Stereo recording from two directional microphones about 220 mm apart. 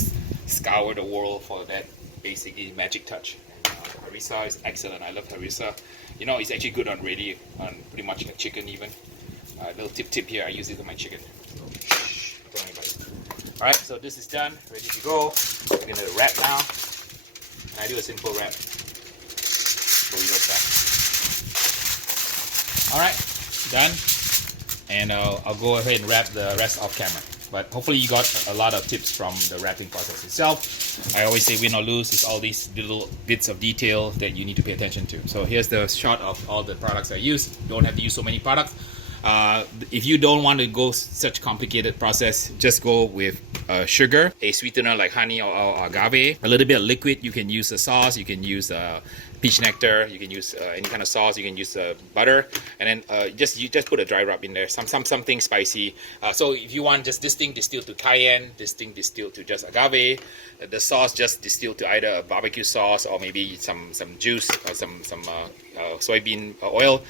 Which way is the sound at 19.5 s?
15° right (ahead or behind).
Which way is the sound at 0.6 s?
35° right (ahead or behind).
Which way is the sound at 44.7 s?
40° right (ahead or behind).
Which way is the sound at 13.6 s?
20° right (ahead or behind).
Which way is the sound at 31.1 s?
35° right (ahead or behind).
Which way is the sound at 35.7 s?
45° right (ahead or behind).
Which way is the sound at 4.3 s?
20° right (ahead or behind).